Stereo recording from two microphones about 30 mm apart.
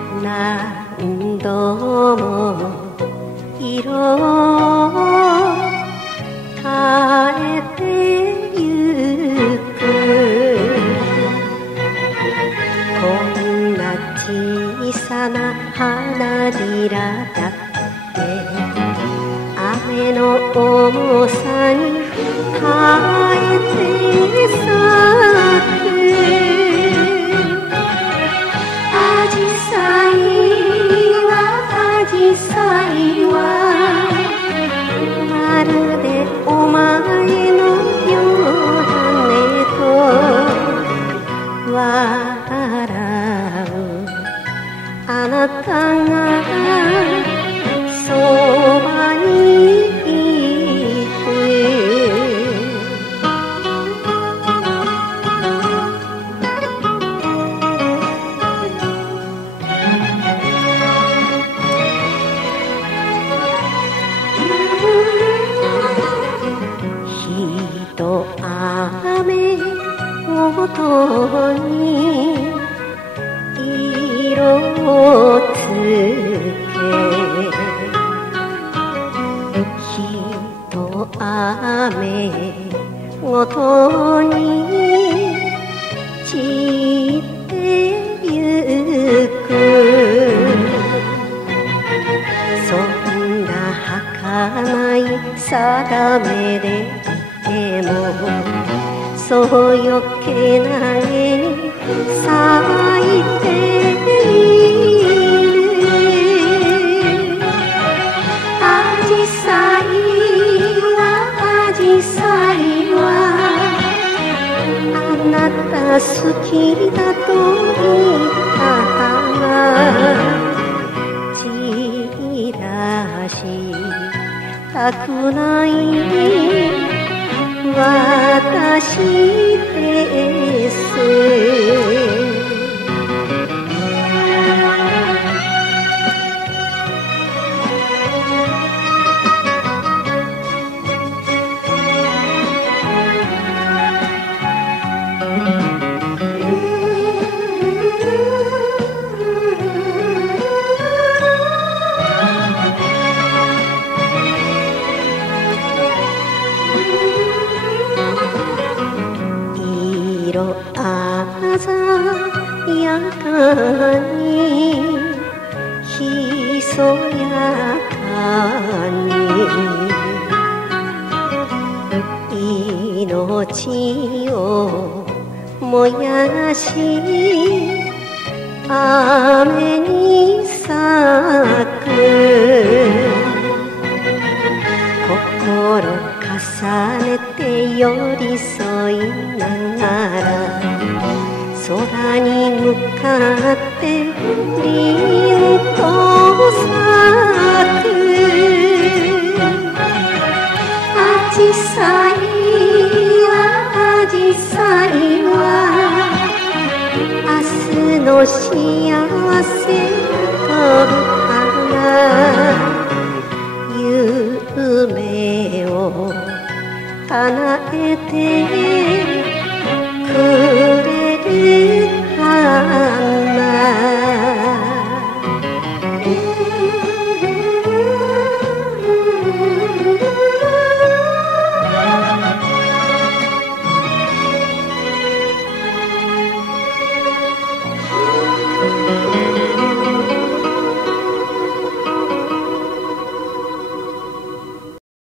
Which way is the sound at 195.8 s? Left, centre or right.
Centre.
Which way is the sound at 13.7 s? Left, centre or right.
Left.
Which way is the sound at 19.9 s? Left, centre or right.
Left.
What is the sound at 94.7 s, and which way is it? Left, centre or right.
Music, left.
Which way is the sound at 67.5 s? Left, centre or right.
Left.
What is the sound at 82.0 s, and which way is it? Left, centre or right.
Music, left.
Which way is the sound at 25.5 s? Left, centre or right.
Left.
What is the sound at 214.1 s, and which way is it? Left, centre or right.
Music, left.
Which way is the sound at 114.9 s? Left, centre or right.
Left.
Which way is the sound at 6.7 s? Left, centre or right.
Left.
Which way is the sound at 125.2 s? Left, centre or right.
Left.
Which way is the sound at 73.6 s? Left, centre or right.
Left.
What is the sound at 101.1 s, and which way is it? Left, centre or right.
Music, left.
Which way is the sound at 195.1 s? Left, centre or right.
Left.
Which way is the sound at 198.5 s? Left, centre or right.
Left.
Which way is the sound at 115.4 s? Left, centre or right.
Left.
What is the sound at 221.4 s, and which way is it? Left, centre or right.
Music, left.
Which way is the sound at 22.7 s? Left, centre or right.
Left.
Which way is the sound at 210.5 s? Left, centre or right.
Left.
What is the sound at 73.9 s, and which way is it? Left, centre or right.
Music, left.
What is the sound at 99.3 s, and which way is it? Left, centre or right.
Music, left.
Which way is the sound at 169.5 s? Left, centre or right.
Centre.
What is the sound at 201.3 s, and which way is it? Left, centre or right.
Music, centre.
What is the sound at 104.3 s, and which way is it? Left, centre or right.
Music, left.